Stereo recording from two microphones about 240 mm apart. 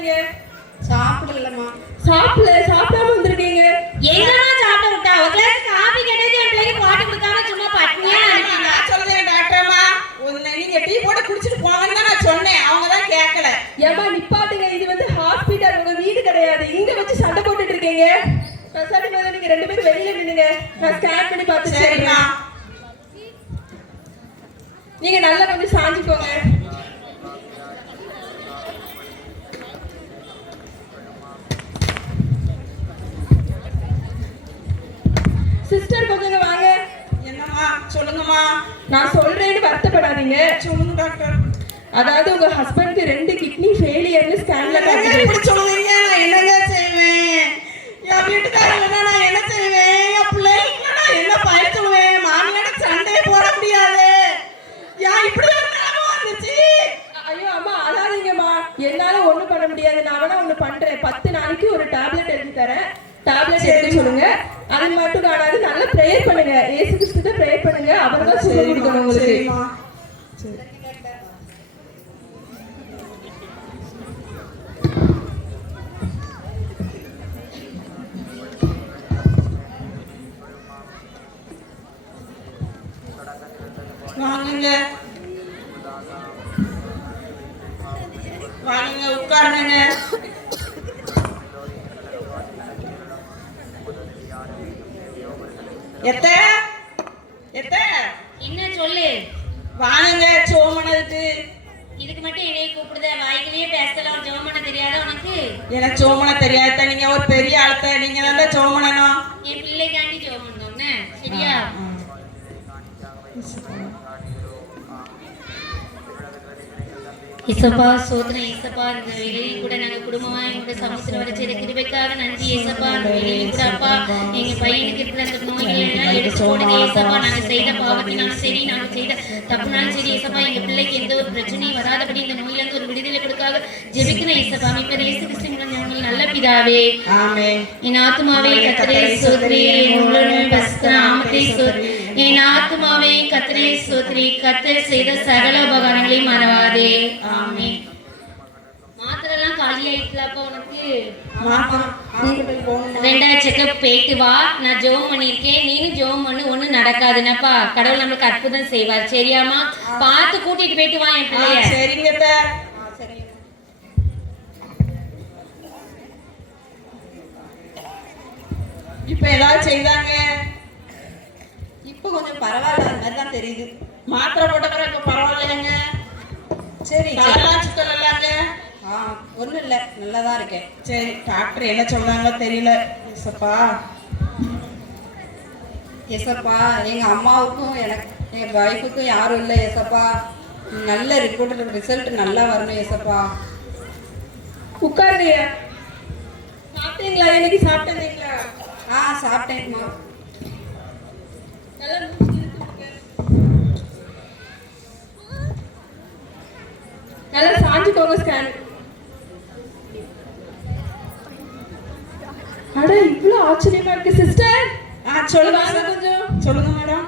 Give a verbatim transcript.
சாப்பிடலமா சாப்பிடல சாப்பிடாம வந்திருக்கீங்க. எங்கமா சாப்பிட விட்டா ஒரு கிளாஸ் காபி கேட்டது என் பிள்ளைக்கு பாட்டு கொடுக்காம சும்மா பட்னியா இருக்கீங்க. நான் சொல்றேன் டாக்டர்மா, நீங்க டீ போட்டு குடிச்சிட்டு போங்கன்னு தான் நான் சொன்னேன். அவங்க தான் கேட்கல. ஏமா நிப்பாட்டுங்க, இது வந்து ஹாஸ்பிடல், உங்க வீடு கிடையாது. இங்க வச்சு சண்டை போட்டுட்டு இருக்கீங்க. பிரசாதி மேல நீங்க ரெண்டு பேரும் வெளியில நின்னுங்க, நான் ஸ்கேன் பண்ணி பார்த்து சொல்றேன். நீங்க நல்லா கொஞ்சம் சாஞ்சிக்கோங்க. சிஸ்டர் கொஞ்சம் வாங்க. என்னம்மா சொல்லுங்கம்மா. நான் சொல்றேன்னு வருத்தப்படாதீங்க. சொல்லுங்க டாக்டர். அதாவது உங்க ஹஸ்பண்ட்க்கு ரெண்டு கிட்னி ஃபெயிலியர்னு ஸ்கேன்ல காட்டுது. இப்படி சொல்றீங்க, நான் என்னங்க செய்வேன்? என் வீட்டுக்காரங்க நான் என்ன செய்வேன்? என் பிள்ளைங்க நான் என்ன பய சொல்லுவேன்? மாமியார சண்டை போட முடியாது. ஏன் இப்படி ஒரு நிலைமை வந்துச்சு? ஐயோ அம்மா அழாதீங்கம்மா, என்னால ஒண்ணும் பண்ண முடியாது. நான் வேணா ஒண்ணு பண்றேன். பத்து நாளைக்கு ஒரு டேப்லெட் எழுதி தரேன். டேப்லெட் எடுக்க சொல்லுங்க. அது மட்டும் காணாது, நல்லா ப்ரேயர் பண்ணுங்க. இயேசு கிறிஸ்துவை ப்ரேயர் பண்ணுங்க. அவர் தான் சொல்லி கொடுக்கணும் உங்களுக்கு. வாங்குங்க வாங்குங்க உட்காருங்க. எத்த எத்த என்ன சொல்லு. வாங்குங்க சோமனதுக்கு. இதுக்கு மட்டும் என்னைய கூப்பிடுத? வாய்க்கிலேயே பேசலாம். சோமன தெரியாத உனக்கு? எனக்கு சோமன தெரியாத. நீங்க ஒரு பெரிய ஆளத்த, நீங்க தான் சோமனனும். என் பிள்ளைக்காண்டி சோமனோன்னு சரியா? இசப்பா சோதனை இசப்பா, இந்த வேலையில் கூட நாங்கள் குடும்பமாக எங்களுடைய சமூகத்தில் வர செய்த கிருபைக்காக நன்றி ஏசப்பா. அந்த வேலையில் கூட அப்பா எங்கள் பையனுக்கு இருக்கிற அந்த நோய்கள் எல்லாம் எடுத்து போடுங்க ஏசப்பா. நாங்கள் செய்த பாவத்தினாலும் சரி, நாங்கள் செய்த தப்புனாலும் சரி ஏசப்பா, எங்கள் பிள்ளைக்கு எந்த ஒரு பிரச்சனையும் வராதபடி இந்த நோயிலிருந்து ஒரு விடுதலை கொடுக்காக ஜெபிக்கிற ஏசப்பா. மீட்பர் இயேசு கிறிஸ்துவின் நாமத்தில் நல்ல பிதாவே ஆமென். என் ஆத்துமாவே கர்த்தரை ஸ்தோத்திரி, என் முழுமே பரிசுத்த நாமத்தை ஸ்தோத்திரி. என் ஆத்துமாவே கர்த்தரை ஸ்தோத்திரி, கர்த்தர் செய்த சகல உபகாரங்களையும் மறவாதே. ஆமென். மாத்திரெல்லாம் காலி ஆயிட்டுலாப்பா உனக்கு? ரெண்டாயிரம் செக்கப் போயிட்டு வா. நான் ஜோம் பண்ணிருக்கேன், நீனும் ஜோம் பண்ணு. ஒண்ணு நடக்காதுன்னப்பா. கடவுள் நம்மளுக்கு அற்புதம் செய்வார் சரியாமா? பார்த்து கூட்டிட்டு போயிட்டு வா என் பிள்ளைய. சரிங்க. இப்ப ஏதாவது செய்தாங்க? இப்ப கொஞ்சம் பரவாயில்ல, அந்த மாதிரி தான் தெரியுது. மாத்திரை போட்ட பிறகு பரவாயில்லையாங்க? சரி சுத்தம் நல்லாங்க? ஆ ஒன்றும் இல்லை, நல்லா தான் இருக்கேன். சரி டாக்டர் என்ன சொல்றாங்களோ தெரியல. எஸ்ப்பா எஸ்ப்பா, எங்கள் அம்மாவுக்கும் எனக்கு எங்கள் வைஃபுக்கும் யாரும் இல்லை எஸ்ப்பா. நல்ல ரிப்போர்ட் ரிசல்ட் நல்லா வரணும் எஸ்ப்பா. உட்காருங்க. சாப்பிட்டீங்களா? இன்னைக்கு சாப்பிட்டீங்களா? ஆ சாப்பிட்டேங்கம்மா. நல்லா சாஞ்சுக்கோங்க. ஸ்கேன். அட இவ்வளவு ஆச்சரியமா இருக்கு சிஸ்டர். ஆ சொல்லுங்க கொஞ்சம் சொல்லுங்க மேடம்.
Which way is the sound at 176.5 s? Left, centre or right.
Left.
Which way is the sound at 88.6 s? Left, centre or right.
Left.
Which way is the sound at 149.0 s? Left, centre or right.
Left.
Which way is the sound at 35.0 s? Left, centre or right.
Left.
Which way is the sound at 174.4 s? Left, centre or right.
Left.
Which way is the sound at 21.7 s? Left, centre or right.
Left.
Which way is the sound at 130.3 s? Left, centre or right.
Left.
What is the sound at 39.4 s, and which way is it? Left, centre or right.
Music, left.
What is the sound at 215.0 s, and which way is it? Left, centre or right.
Music, left.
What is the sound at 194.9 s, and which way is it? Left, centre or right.
A woman's voice, left.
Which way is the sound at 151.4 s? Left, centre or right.
Left.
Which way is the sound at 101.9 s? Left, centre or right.
Left.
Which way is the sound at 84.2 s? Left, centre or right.
Left.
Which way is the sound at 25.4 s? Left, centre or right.
Left.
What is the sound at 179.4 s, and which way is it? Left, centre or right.
A woman's voice, left.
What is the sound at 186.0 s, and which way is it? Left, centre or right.
A woman's voice, left.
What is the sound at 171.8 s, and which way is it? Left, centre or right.
A woman's voice, left.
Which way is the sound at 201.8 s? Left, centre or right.
Left.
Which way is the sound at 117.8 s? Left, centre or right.
Left.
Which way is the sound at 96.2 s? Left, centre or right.
Left.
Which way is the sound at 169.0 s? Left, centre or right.
Left.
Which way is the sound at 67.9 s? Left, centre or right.
Left.